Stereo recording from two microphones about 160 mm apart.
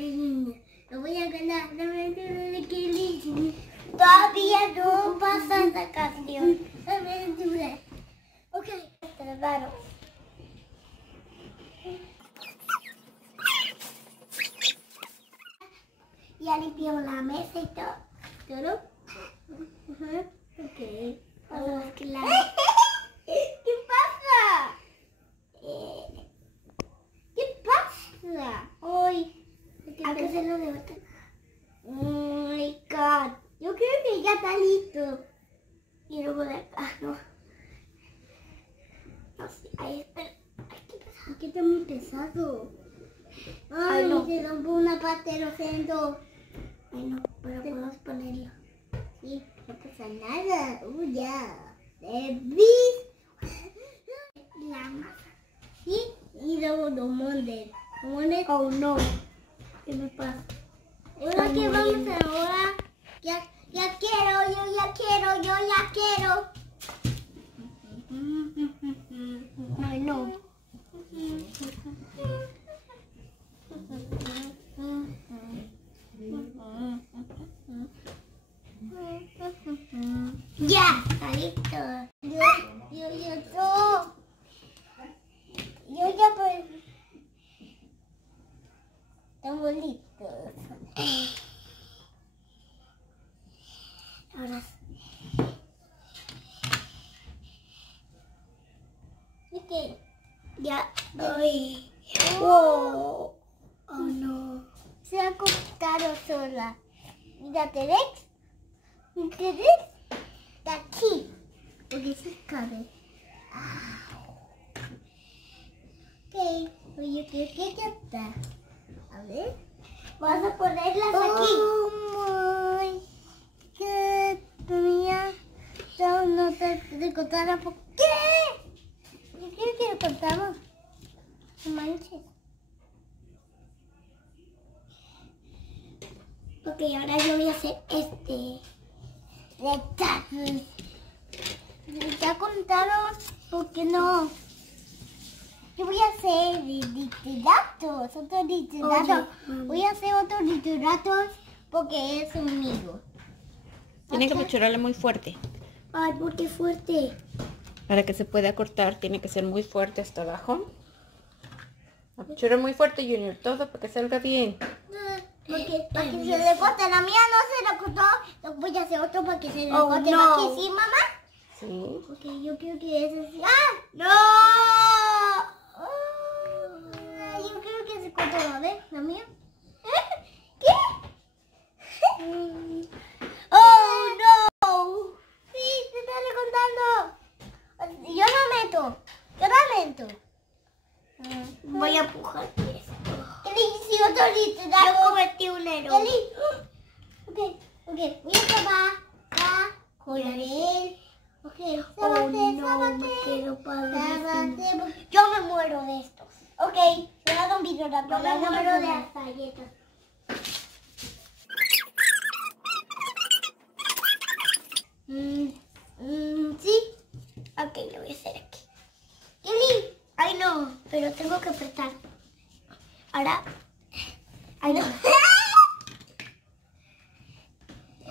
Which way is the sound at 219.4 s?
25° right (ahead or behind).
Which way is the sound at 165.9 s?
30° right (ahead or behind).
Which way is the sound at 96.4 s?
Centre (ahead or behind).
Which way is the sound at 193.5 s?
25° right (ahead or behind).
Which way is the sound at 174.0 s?
5° right (ahead or behind).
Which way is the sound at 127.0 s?
10° right (ahead or behind).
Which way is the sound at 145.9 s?
10° right (ahead or behind).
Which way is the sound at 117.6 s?
20° right (ahead or behind).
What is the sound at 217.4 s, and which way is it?
Music, centre (ahead or behind).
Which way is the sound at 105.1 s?
10° right (ahead or behind).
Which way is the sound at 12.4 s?
Centre (ahead or behind).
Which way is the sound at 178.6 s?
20° right (ahead or behind).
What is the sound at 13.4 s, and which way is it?
Dog, 5° right (ahead or behind).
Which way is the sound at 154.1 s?
40° left (ahead or behind).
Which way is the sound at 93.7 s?
10° left (ahead or behind).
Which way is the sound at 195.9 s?
30° right (ahead or behind).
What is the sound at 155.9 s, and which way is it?
A child's voice, 25° left (ahead or behind).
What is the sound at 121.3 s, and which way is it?
Child singing, 10° right (ahead or behind).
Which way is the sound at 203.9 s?
25° right (ahead or behind).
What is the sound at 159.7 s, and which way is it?
Speech, 35° left (ahead or behind).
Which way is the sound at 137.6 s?
25° left (ahead or behind).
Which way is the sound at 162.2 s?
20° right (ahead or behind).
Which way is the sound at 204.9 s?
Centre (ahead or behind).